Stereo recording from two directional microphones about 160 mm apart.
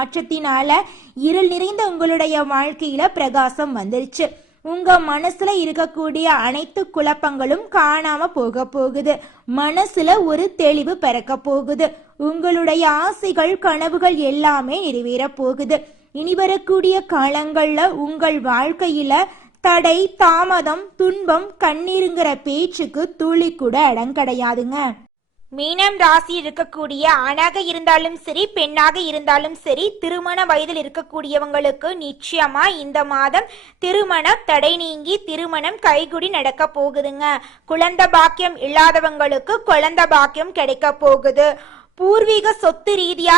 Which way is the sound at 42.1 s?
5° left (ahead or behind).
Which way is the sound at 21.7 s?
15° right (ahead or behind).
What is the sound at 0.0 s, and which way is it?
A woman's voice, 20° right (ahead or behind).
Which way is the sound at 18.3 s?
20° right (ahead or behind).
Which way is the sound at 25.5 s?
Centre (ahead or behind).